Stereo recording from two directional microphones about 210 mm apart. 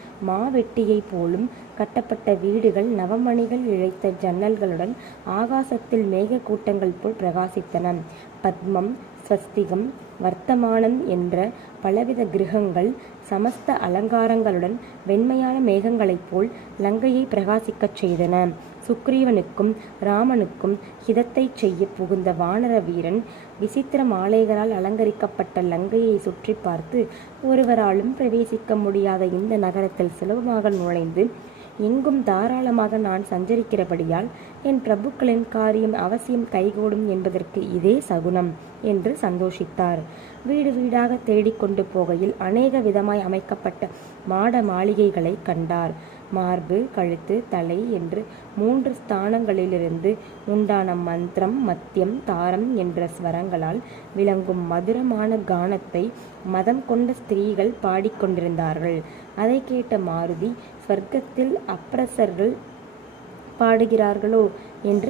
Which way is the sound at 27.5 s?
45° right (ahead or behind).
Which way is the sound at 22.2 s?
45° right (ahead or behind).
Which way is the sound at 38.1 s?
45° right (ahead or behind).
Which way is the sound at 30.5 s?
45° right (ahead or behind).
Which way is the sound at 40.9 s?
50° right (ahead or behind).